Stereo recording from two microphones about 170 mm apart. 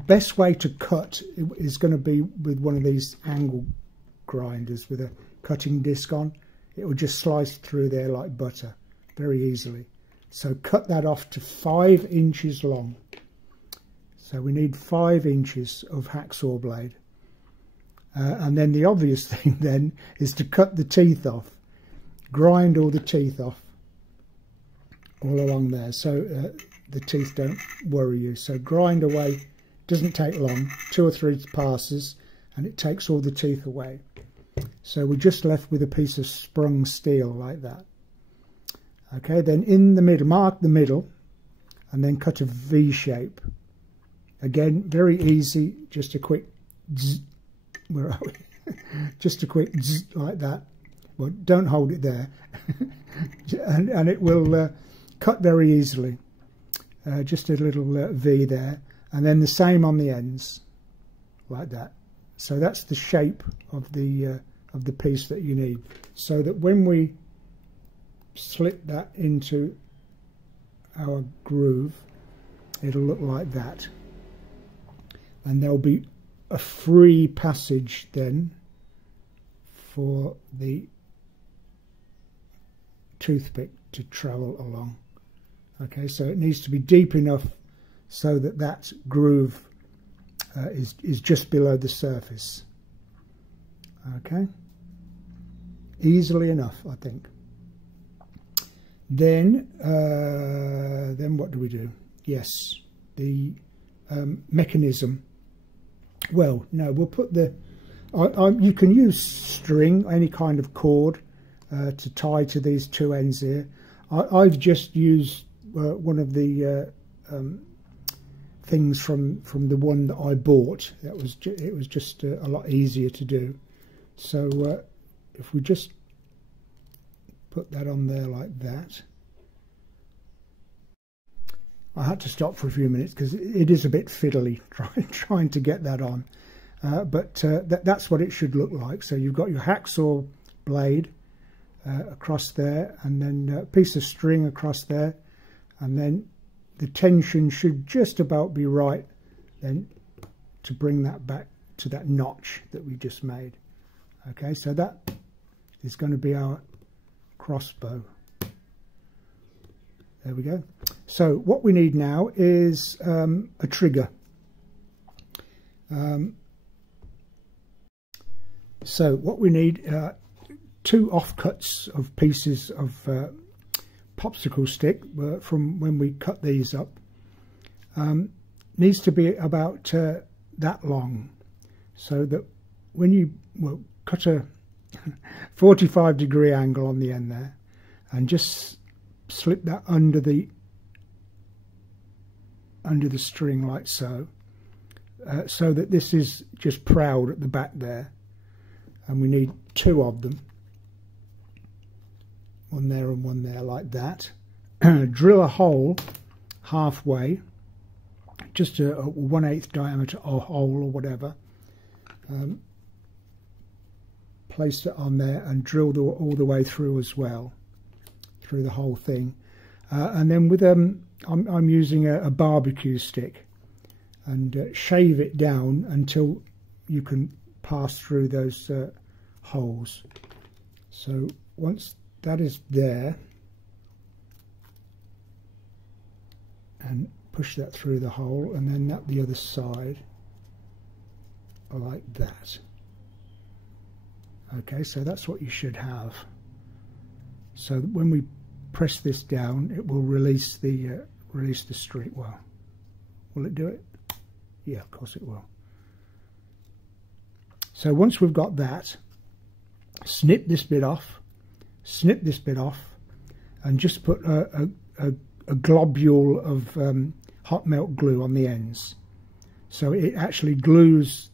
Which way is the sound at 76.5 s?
35° right (ahead or behind).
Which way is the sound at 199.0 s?
35° right (ahead or behind).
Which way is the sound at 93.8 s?
20° right (ahead or behind).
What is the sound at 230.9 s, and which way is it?
Speech, 40° right (ahead or behind).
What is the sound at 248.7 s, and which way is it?
Speech, 10° right (ahead or behind).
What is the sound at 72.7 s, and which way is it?
Speech, 15° right (ahead or behind).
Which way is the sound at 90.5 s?
15° right (ahead or behind).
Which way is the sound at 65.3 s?
40° right (ahead or behind).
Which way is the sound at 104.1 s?
40° right (ahead or behind).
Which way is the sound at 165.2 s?
40° right (ahead or behind).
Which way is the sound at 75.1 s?
45° right (ahead or behind).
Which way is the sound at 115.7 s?
20° right (ahead or behind).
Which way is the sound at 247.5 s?
10° right (ahead or behind).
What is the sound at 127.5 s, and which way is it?
Speech, 45° right (ahead or behind).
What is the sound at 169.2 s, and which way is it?
Speech, centre (ahead or behind).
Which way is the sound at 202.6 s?
35° right (ahead or behind).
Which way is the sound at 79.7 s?
50° right (ahead or behind).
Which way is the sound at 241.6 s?
40° right (ahead or behind).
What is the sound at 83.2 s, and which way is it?
Speech, 50° right (ahead or behind).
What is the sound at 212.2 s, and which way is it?
Speech, 35° right (ahead or behind).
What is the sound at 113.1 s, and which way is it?
Speech, 20° right (ahead or behind).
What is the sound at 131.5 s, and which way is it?
Speech, 15° right (ahead or behind).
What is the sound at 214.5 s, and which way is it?
Speech, 35° right (ahead or behind).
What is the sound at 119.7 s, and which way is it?
Speech, 35° right (ahead or behind).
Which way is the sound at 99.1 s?
40° right (ahead or behind).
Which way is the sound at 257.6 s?
10° right (ahead or behind).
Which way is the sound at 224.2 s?
30° right (ahead or behind).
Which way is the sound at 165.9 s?
55° right (ahead or behind).